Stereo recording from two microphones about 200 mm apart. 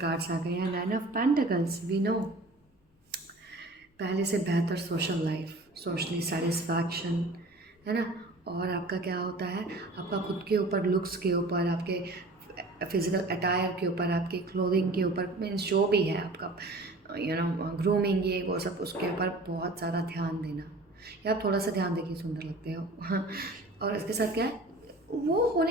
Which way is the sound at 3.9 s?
60° right (ahead or behind).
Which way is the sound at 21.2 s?
55° right (ahead or behind).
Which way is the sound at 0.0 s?
50° right (ahead or behind).